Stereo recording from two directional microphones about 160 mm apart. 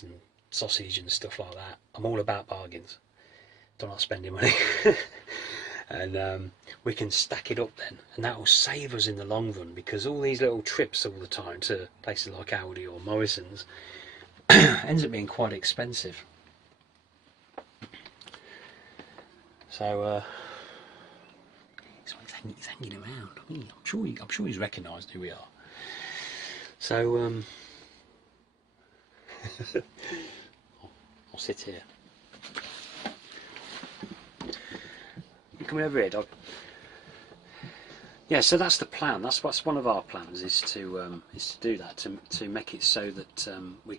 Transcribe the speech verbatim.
and sausage and stuff like that. I'm all about bargains. Don't like spending money. And um, we can stack it up then, and that will save us in the long run, because all these little trips all the time to places like Aldi or Morrison's ends up being quite expensive. So uh, he's, hanging, he's hanging around. I mean, I'm sure he, I'm sure he's recognised who we are. So um, I'll sit here. You coming over here, dog? Yeah, so that's the plan. That's what's one of our plans, is to um, is to do that, to to make it so that um, we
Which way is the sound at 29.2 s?
15° left (ahead or behind).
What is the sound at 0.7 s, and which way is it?
Speech, 15° left (ahead or behind).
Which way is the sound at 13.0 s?
Centre (ahead or behind).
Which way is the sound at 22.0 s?
15° left (ahead or behind).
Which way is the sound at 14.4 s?
10° left (ahead or behind).